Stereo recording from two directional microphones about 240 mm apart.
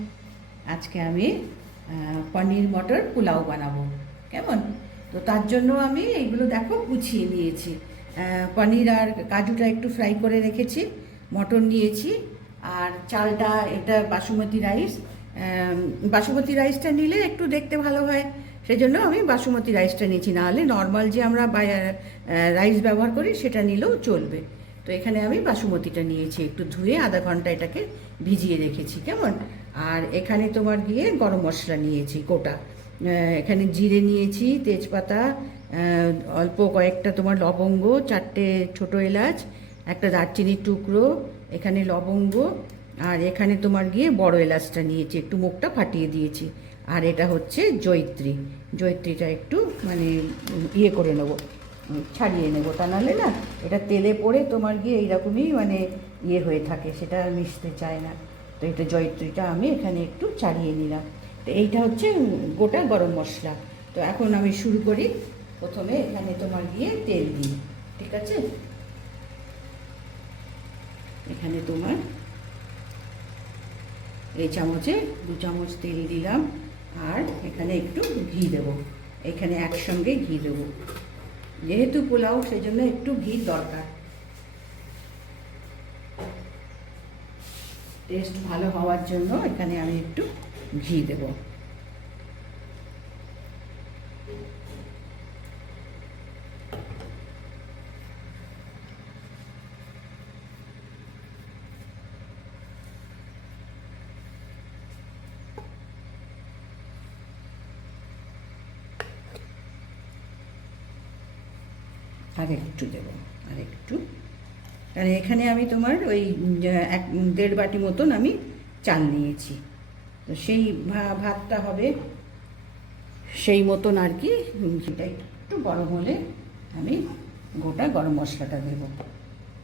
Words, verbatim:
আজকে আমি পনির মটর পোলাও বানাবো, কেমন? তো তার জন্য আমি এইগুলো দেখো গুছিয়ে নিয়েছি। পনির আর কাজুটা একটু ফ্রাই করে রেখেছি, মটর নিয়েছি, আর চালটা এটা বাসমতি রাইস। বাসমতি রাইসটা নিলে একটু দেখতে ভালো হয়, সেই জন্য আমি বাসমতি রাইসটা নিয়েছি, নাহলে নর্মাল যে আমরা রাইস ব্যবহার করি সেটা নিলেও চলবে। তো এখানে আমি বাসমতিটা নিয়েছি, একটু ধুয়ে আধা ঘন্টা এটাকে ভিজিয়ে রেখেছি, কেমন? আর এখানে তোমার গিয়ে গরম মশলা নিয়েছি গোটা, এখানে জিরে নিয়েছি, তেজপাতা, অল্প কয়েকটা তোমার লবঙ্গ, চারটে ছোটো এলাচ, একটা দারচিনির টুকরো, এখানে লবঙ্গ, আর এখানে তোমার গিয়ে বড় এলাচটা নিয়েছি, একটু মুখটা ফাটিয়ে দিয়েছি। আর এটা হচ্ছে জয়িত্রী, জয়িত্রীটা একটু মানে ইয়ে করে নেবো, ছাড়িয়ে নেবো, তা নাহলে না এটা তেলে পড়ে তোমার গিয়ে এইরকমই মানে ইয়ে হয়ে থাকে, সেটা মিশতে চায় না। তো এটা জয়িত্রীটা আমি এখানে একটু ছাড়িয়ে নিলাম। তো এইটা হচ্ছে গোটা গরম মশলা। তো এখন আমি শুরু করি। প্রথমে এখানে তোমার গিয়ে তেল দিই, ঠিক আছে? এখানে তোমার এই চামচে দু চামচ তেল দিলাম, আর এখানে একটু ঘি দেবো, এখানে একসঙ্গে ঘি দেবো, যেহেতু পোলাও সেই জন্য একটু ঘি দরকার, টেস্ট ভালো হওয়ার জন্য এখানে আমি একটু ঘি দেব। আর একটু দেব, আর একটু, কারণ এখানে আমি তোমার ওই এক দেড় বাটি মতন আমি চাল নিয়েছি, তো সেই ভাতটা হবে সেই মতন আর কি। সেটা একটু গরম হলে আমি গোটা গরম মশলাটা দেবো।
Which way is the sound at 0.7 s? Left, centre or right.
Right.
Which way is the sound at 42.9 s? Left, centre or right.
Right.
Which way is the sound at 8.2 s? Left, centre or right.
Right.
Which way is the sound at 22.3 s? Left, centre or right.
Right.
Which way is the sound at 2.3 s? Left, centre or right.
Right.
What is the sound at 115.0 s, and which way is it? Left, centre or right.
A woman's voice, right.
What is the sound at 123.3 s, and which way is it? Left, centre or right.
A woman's voice, right.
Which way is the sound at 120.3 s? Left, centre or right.
Right.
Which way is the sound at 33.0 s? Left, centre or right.
Right.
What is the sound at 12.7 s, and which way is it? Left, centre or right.
A woman's voice, right.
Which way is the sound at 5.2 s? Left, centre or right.
Right.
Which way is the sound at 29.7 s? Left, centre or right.
Right.